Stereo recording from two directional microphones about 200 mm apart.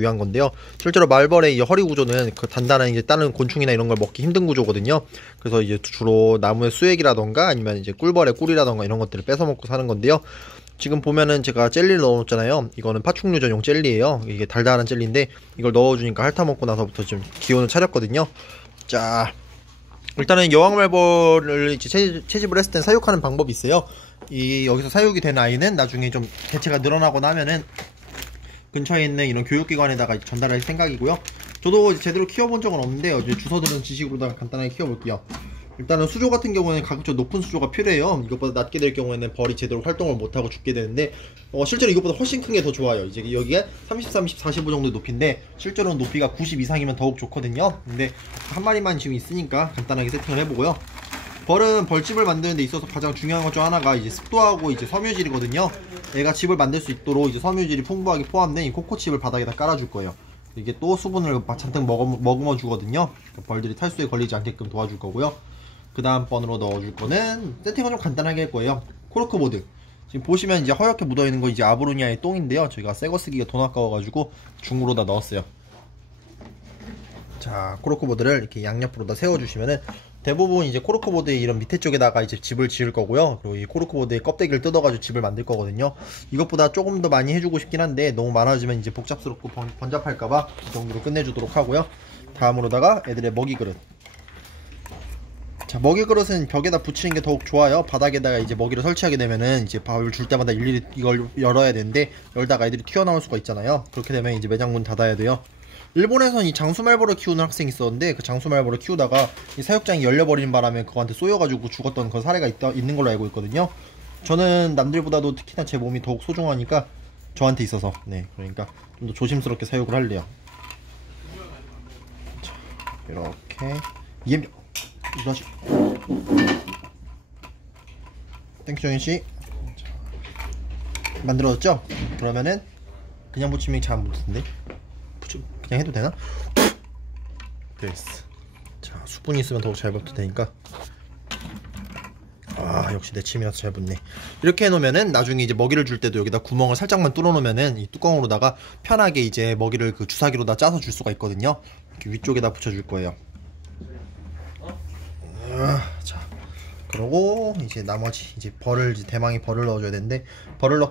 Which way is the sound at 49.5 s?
35° left (ahead or behind).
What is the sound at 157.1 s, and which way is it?
Speech, 55° right (ahead or behind).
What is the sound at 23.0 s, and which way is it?
Speech, 20° left (ahead or behind).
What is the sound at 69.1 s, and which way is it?
Speech, 40° left (ahead or behind).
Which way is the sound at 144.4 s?
60° right (ahead or behind).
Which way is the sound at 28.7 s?
45° left (ahead or behind).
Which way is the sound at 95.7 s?
45° right (ahead or behind).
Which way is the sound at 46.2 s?
40° left (ahead or behind).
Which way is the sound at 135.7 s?
45° right (ahead or behind).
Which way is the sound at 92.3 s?
45° right (ahead or behind).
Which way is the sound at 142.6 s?
50° right (ahead or behind).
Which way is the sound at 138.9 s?
55° right (ahead or behind).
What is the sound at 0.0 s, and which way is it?
Speech, centre (ahead or behind).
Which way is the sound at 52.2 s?
25° left (ahead or behind).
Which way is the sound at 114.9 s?
35° right (ahead or behind).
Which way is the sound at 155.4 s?
45° right (ahead or behind).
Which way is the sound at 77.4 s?
50° left (ahead or behind).